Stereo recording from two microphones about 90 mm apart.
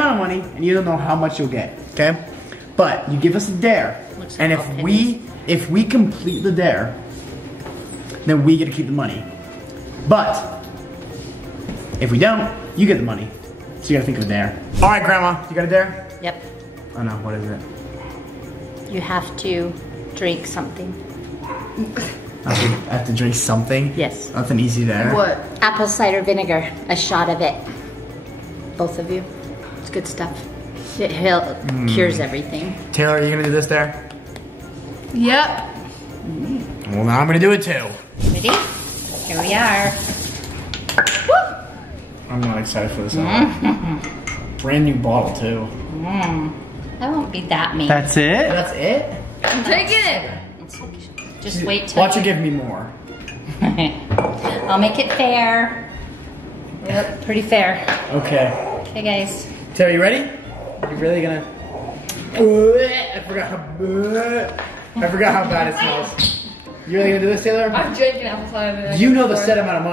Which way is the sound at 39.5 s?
15° left (ahead or behind).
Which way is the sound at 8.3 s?
15° right (ahead or behind).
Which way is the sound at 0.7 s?
15° right (ahead or behind).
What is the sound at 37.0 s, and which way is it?
Speech, centre (ahead or behind).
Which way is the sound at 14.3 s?
5° right (ahead or behind).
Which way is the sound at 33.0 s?
20° right (ahead or behind).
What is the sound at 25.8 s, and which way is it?
A woman's voice, 15° left (ahead or behind).